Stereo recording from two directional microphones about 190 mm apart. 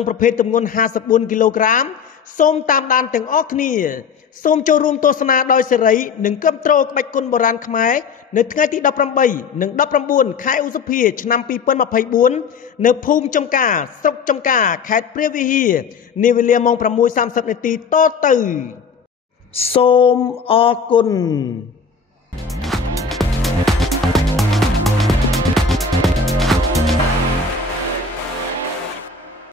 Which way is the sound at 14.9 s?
45° left (ahead or behind).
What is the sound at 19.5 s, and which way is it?
Speech, 30° left (ahead or behind).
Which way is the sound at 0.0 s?
45° left (ahead or behind).